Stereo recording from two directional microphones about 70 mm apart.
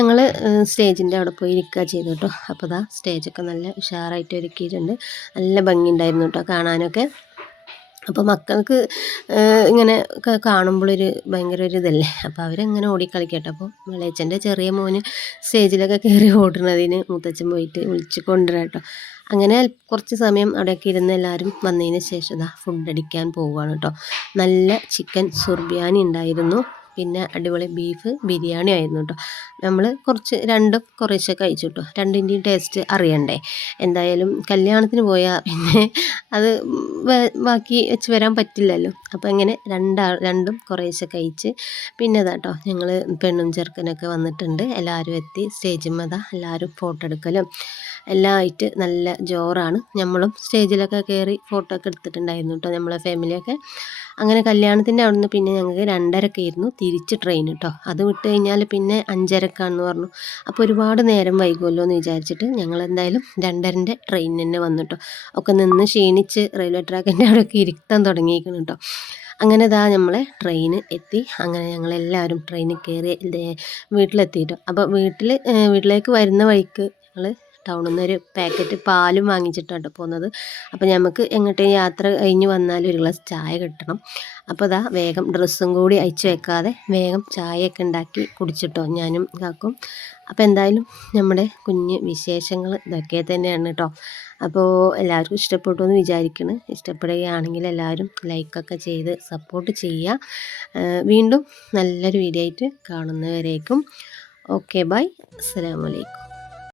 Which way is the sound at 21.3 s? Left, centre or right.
Left.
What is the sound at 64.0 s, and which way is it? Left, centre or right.
Speech, left.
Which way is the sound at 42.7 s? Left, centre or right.
Centre.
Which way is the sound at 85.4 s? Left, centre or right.
Left.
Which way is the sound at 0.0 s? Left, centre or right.
Left.